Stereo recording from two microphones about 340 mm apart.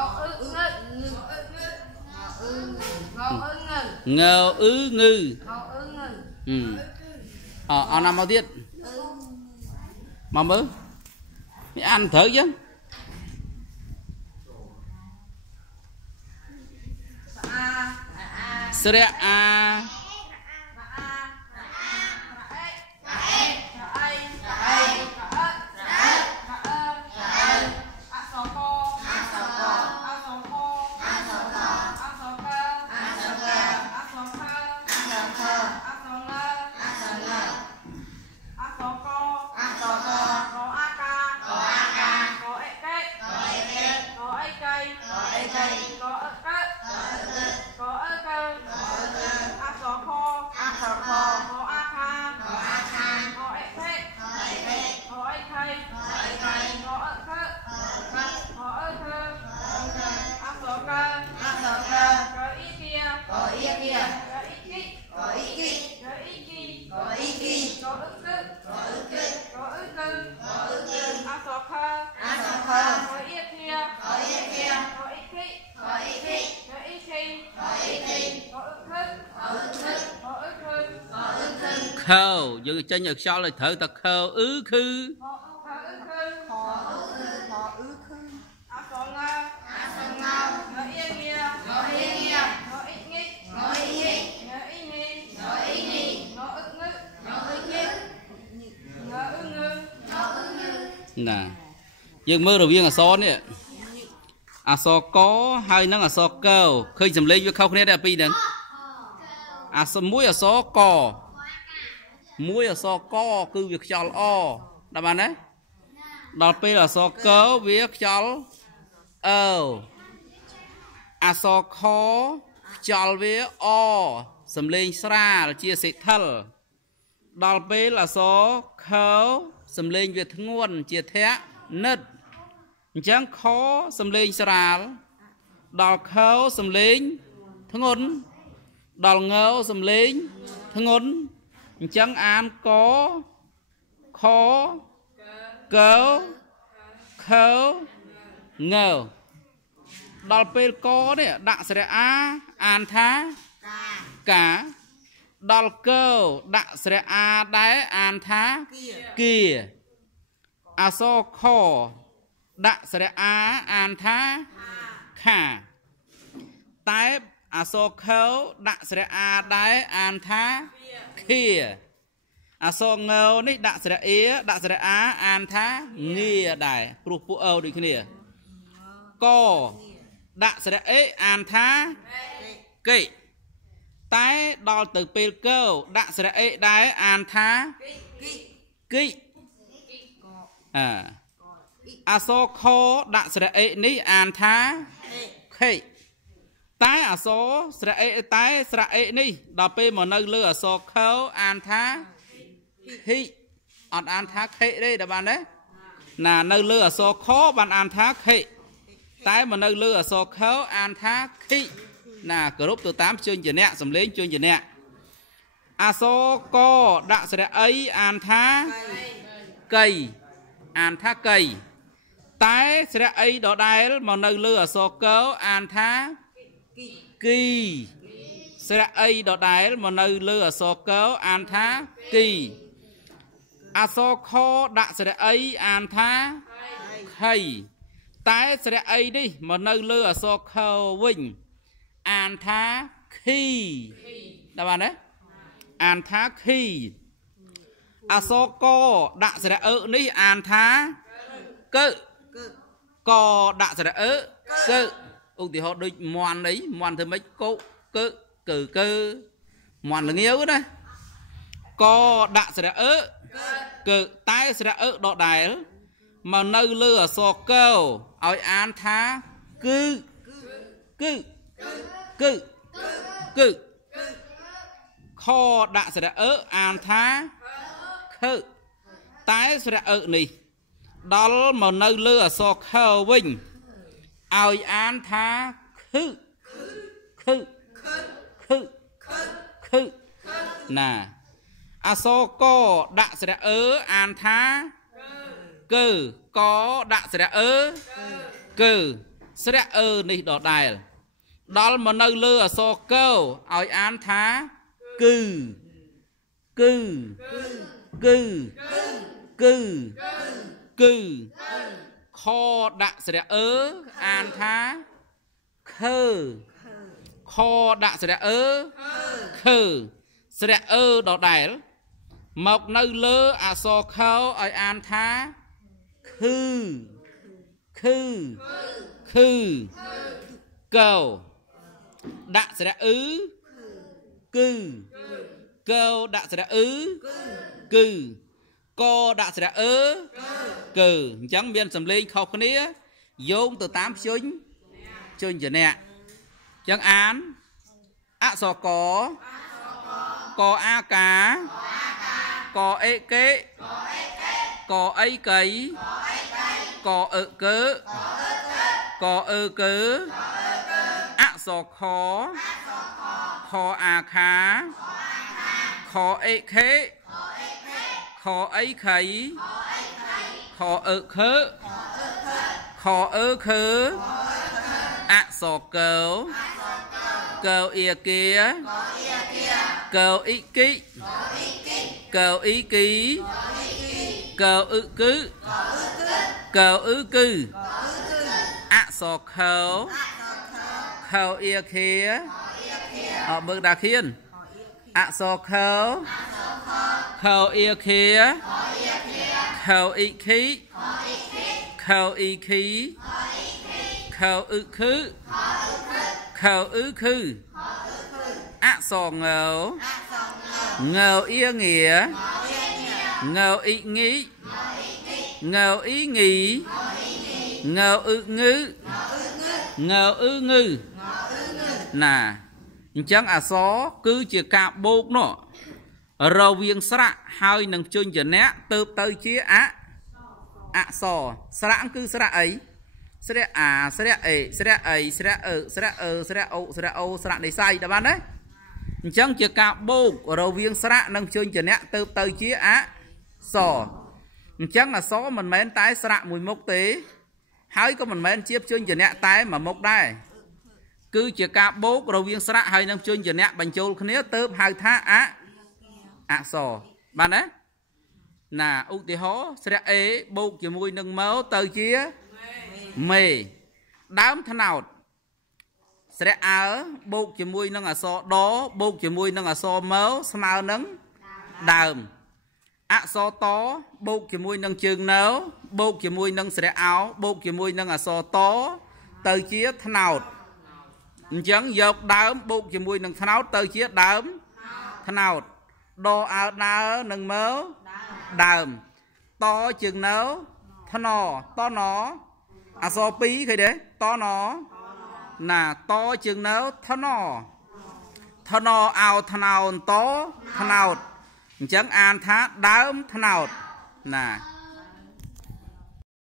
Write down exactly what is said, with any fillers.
ngờ ư ngư. Ừ. Ờ, ở năm bao tiết. Mà mơ. Ăn thử chứ. Sre a. Khâu, giờ chân nhật sau lại thở ta khâu ứ khư. Nè, dương mơ đầu viên là so nè, à so có hai năng là so cao, khơi chầm lên với khâu này đẹp đi đến, à so muối là so cò, muối là so co, cứ việc cho o, đáp án đấy, đọt p là so cớ việc cho o, à so khó cho với o, chầm lên ra là chia sẻ thල්, đọt p là so khâu xâm lên việc nguồn chia thế nứt chẳng khó xâm lên sả đào khâu xâm lên thằng ngôn đào ngâu xâm lên thằng ngôn chẳng an có khó cấu khâu ngâu đào pel có đấy đặng sẽ a an thá cả đào câu đặng sẽ a đáy an thá kia a so kho đặng sẽ a an thá khả tái a so khâu đặng sẽ a đáy an thá kia a so ngâu ní đặng sẽ ế đặng sẽ a an thá nghìa đài pru pu âu đi kia co đặng sẽ ế an thá kỵ tái đo từ pel câu đặng sẽ ế đáy an thá kỵ à a so kho đặng sẽ ế ní an thá khệ tái a so sẽ ế tái sẽ ế ní đo pe mà nơi lừa so khâu an thá hi an an thá khệ đây là bạn đấy là nơi lừa so khó bạn an thá khệ tái mà nơi lừa so khâu an thá khi là group từ tám chương trình nè sầm lên chương trình nè a so co đặng sẽ ấy an thá cây an thá cây tái sẽ ấy đó đáy mà nơi lừa so khâu an thá kỳ sẽ ấy đó đáy mà nơi lừa so khâu an thá kỳ a so kho đặng sẽ ấy an thá khay tái sẽ ấy đi mà nơi lừa so khâu vinh an thá khi đáp án đấy an thá khi a so co đặng sẽ ở ní an thá cơ co đặng sẽ ở cơ ông thì họ đôi moan đấy moan thứ mấy cố cơ cử cơ moan là nghiếu đấy co đặng sẽ ở cơ tái sẽ ở đọ đài mà nơi lừa sò câu ỏi án thá cứ cứ cứ cứ kho đã sẽ đã ở án thá khự tái sẽ đã ở này đó mà nơi lừa sò câu vinh ỏi án thá khự khự khự khự nà a so có đã sẽ đã ở an thá cừ có đã sẽ đã ở cừ sẽ đã ở này đỏ đài đó mà nơi lừa so câu ỏi an thá cừ cừ cừ cừ cừ kho đã sẽ đã ở an thá khơ kho đã sẽ đã ở khơ sẽ đã ở đỏ đài một nơi lơ à so khâu ở an thá khư khư khư cầu đã sẽ đã ứ cư cầu đã sẽ đã ứ cư co đã sẽ đã ớ cử chẳng biên sầm lên khâu cái này dùng từ tám chuyến chuyến giờ nè chẳng án à so có có a cá có ê kế có ấy cấy có ơ cớ có ơ cớ ạ sò khó khó a khá khó ê khế khó ấy khấy khó ơ khớ khó ơ khớ ạ sò cấu cấu ia kia cấu ý ký cấu ý ký cấu ư cứ cấu ư cư ạ sò khấu khấu ia khía họ bước đà khiên ạ sò khấu khấu ia khía khấu ý khí khấu ý khí khấu ư khứ khấu ư khư ạ sò ngầu ngầu ia nghĩa ngầu ý nghĩ ngầu ý nghĩ ngầu ư ngữ ngầu ư ngư nà chẳng à xó cứ chỉ cả bột nó rồi viên sạ hai nâng chân giờ nét từ tới chia á ạ sò sạ cứ sạ ấy sạ à sạ ấy sạ ấy sạ ở sạ ở sạ ô sạ ô sạ này sai đã bán đấy chẳng chỉ cả bột rồi viên sạ nâng chân giờ nét từ tới chia á sò chẳng là xó mình mến tái sạ mùi mốc tế hai có mình mến chiếp chân giờ nét tái mà mốc đây cứ chỉ cả bố rồi viên sạ hay nâng chân giờ nét bánh châu nếu tớp hai thá á ạ sò bạn đấy nà ưu tí hó sẽ ế bố chỉ mùi nâng máu tờ chia mê đám thế nào sẽ áo bố chỉ mùi nâng à sò đó bố chỉ mùi nâng à sò máu sao nâng đàm ạ sò tó bố chỉ mùi nâng chừng nấu bố chỉ mùi nâng sẽ áo bố chỉ mùi nâng à sò tó tờ chia thế nào chẳng dọc đám bụng chỉ mùi nâng tháo tới chiếc đám thế nào đo áo đá nâng mớ đàm to chừng nấu thế nọ to nó à so pí khi đấy to nó là to chừng nấu thế nọ thế nọ áo thế nào to thế nào chẳng an thá đám thế nào nè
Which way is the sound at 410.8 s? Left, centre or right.
Centre.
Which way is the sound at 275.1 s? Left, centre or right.
Left.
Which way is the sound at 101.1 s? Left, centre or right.
Left.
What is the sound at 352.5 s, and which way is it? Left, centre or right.
Speech, centre.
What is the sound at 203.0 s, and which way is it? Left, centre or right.
A man's voice, centre.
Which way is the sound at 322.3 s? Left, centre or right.
Centre.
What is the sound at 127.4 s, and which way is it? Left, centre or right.
Speech, left.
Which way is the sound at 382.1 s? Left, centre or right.
Centre.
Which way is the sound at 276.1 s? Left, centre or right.
Left.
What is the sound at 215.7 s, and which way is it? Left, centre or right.
Speech, left.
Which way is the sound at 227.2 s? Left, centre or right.
Centre.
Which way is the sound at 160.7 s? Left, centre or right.
Left.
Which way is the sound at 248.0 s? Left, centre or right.
Left.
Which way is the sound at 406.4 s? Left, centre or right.
Centre.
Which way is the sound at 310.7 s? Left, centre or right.
Left.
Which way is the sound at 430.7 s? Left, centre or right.
Centre.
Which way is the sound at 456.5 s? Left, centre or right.
Centre.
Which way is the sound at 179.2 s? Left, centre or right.
Left.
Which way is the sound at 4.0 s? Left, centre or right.
Centre.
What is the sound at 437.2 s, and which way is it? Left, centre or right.
Speech, centre.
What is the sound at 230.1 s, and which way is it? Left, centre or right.
Speech, left.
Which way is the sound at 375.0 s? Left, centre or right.
Centre.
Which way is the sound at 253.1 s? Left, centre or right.
Left.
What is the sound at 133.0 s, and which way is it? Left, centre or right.
Speech, left.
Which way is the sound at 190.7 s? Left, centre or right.
Left.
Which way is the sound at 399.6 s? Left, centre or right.
Centre.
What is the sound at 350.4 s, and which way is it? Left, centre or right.
Speech, centre.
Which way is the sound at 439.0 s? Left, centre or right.
Centre.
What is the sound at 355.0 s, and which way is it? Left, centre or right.
Speech, centre.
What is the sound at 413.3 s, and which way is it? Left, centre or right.
Speech, centre.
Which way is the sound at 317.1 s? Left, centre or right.
Left.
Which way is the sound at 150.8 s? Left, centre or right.
Left.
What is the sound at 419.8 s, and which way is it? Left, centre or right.
A man's voice, centre.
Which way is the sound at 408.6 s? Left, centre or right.
Centre.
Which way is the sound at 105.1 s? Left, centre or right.
Left.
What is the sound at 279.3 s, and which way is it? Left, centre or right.
A man's voice, left.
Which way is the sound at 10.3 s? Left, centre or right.
Centre.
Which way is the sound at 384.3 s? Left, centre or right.
Centre.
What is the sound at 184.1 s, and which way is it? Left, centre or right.
A woman's voice, left.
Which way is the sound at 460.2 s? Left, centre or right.
Centre.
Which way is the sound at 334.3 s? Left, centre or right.
Centre.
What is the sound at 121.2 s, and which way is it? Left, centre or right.
Speech, left.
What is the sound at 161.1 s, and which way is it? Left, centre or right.
Speech, left.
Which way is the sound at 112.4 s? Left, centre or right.
Centre.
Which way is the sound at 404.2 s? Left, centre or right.
Centre.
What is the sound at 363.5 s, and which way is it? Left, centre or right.
Speech, centre.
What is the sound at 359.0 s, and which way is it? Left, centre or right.
Speech, centre.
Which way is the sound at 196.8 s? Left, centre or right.
Left.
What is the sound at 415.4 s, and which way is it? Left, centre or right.
A man's voice, centre.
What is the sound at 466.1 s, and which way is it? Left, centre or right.
A woman's voice, centre.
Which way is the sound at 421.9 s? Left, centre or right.
Centre.